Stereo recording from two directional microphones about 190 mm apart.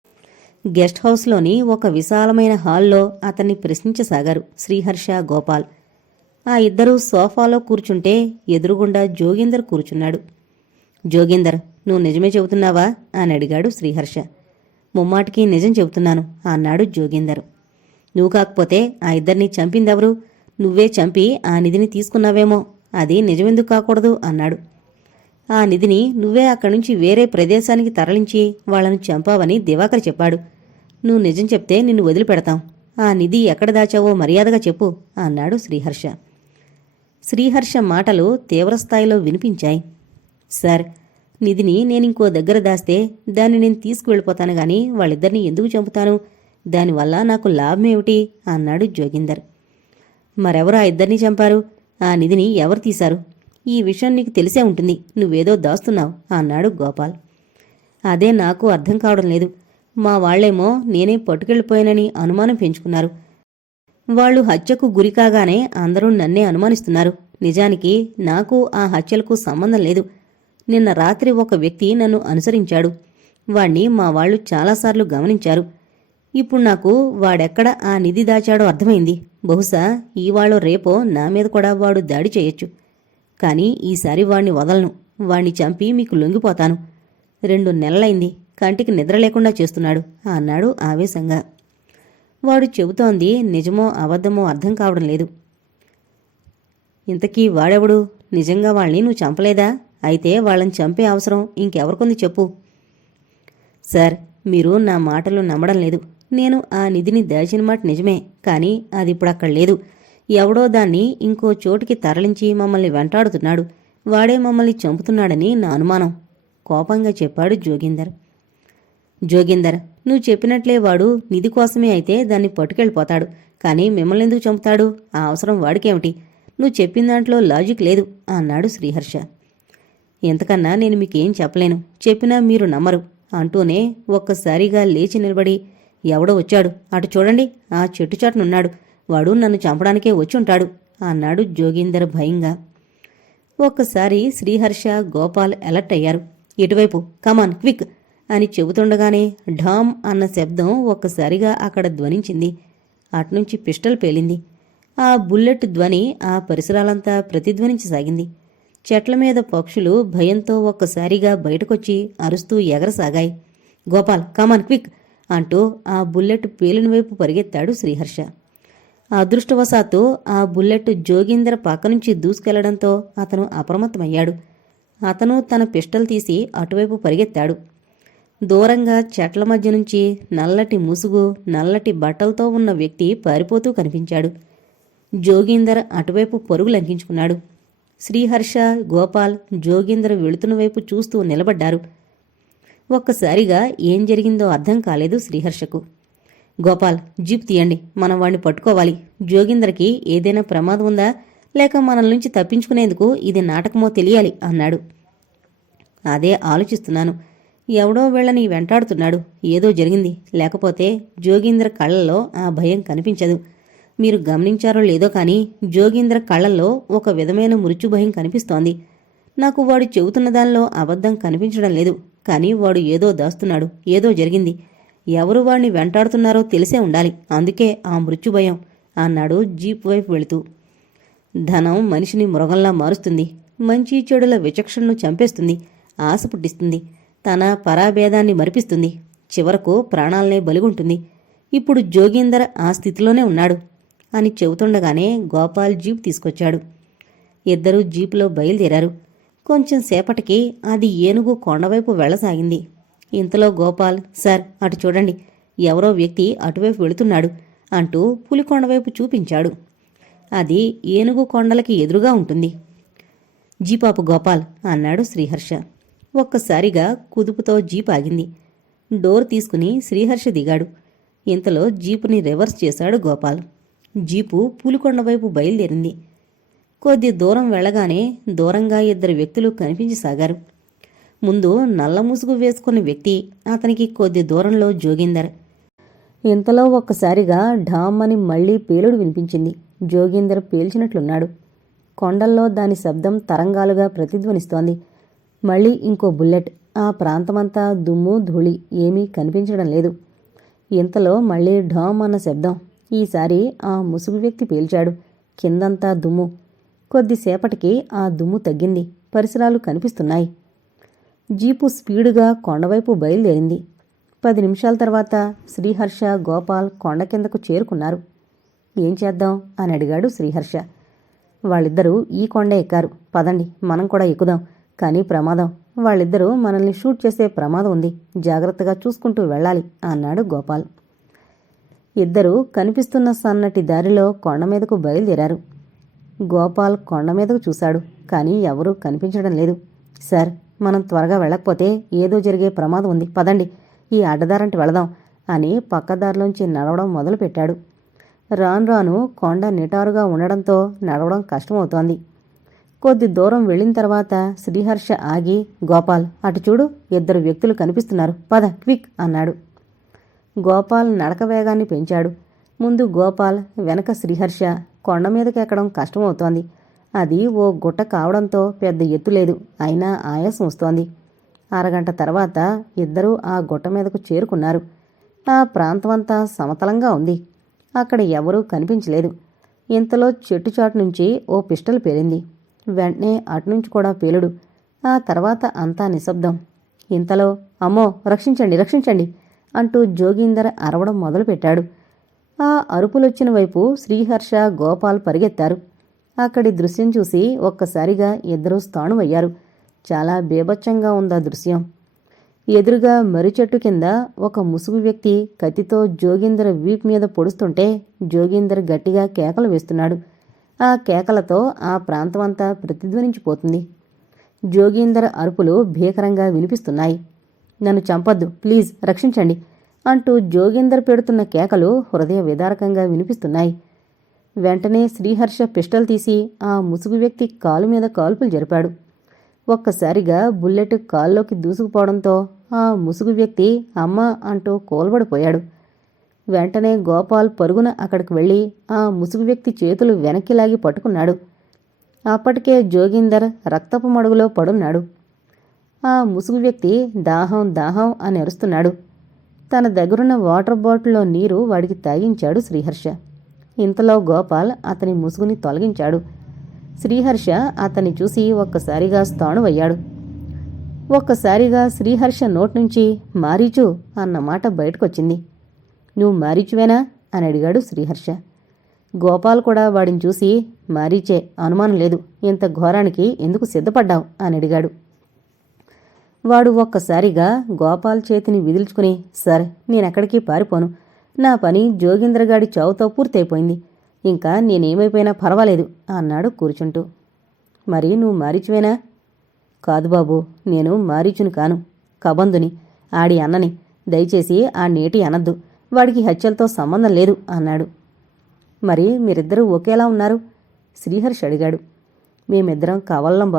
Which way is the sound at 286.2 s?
15° right (ahead or behind).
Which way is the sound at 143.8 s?
50° right (ahead or behind).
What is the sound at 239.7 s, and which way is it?
A woman's voice, 45° right (ahead or behind).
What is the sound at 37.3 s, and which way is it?
A woman's voice, 45° right (ahead or behind).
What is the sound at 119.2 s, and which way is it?
Speech, 50° right (ahead or behind).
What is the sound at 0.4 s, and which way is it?
A woman's voice, 45° right (ahead or behind).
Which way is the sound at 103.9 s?
50° right (ahead or behind).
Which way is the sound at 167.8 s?
45° right (ahead or behind).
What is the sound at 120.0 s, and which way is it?
Speech, 50° right (ahead or behind).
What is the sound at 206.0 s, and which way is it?
Speech, 45° right (ahead or behind).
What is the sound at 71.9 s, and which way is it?
A woman's voice, 50° right (ahead or behind).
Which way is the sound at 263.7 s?
45° right (ahead or behind).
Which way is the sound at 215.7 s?
45° right (ahead or behind).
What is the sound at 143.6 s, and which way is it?
Speech, 50° right (ahead or behind).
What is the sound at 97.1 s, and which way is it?
Speech, 50° right (ahead or behind).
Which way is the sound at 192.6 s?
45° right (ahead or behind).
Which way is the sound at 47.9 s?
45° right (ahead or behind).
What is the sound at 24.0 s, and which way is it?
A woman's voice, 45° right (ahead or behind).